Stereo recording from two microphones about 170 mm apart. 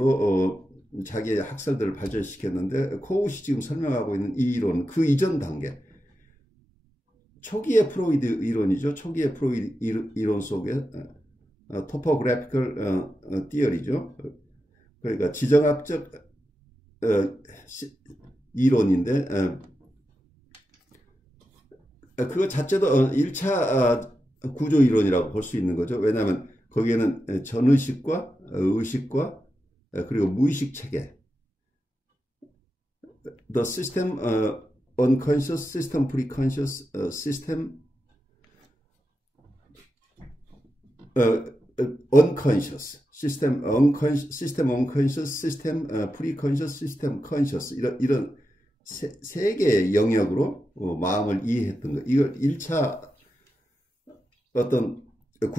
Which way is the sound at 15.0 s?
50° left (ahead or behind).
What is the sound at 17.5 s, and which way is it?
Speech, 45° left (ahead or behind).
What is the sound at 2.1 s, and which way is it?
Speech, 15° left (ahead or behind).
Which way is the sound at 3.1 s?
45° left (ahead or behind).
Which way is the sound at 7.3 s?
50° left (ahead or behind).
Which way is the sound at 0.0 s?
50° left (ahead or behind).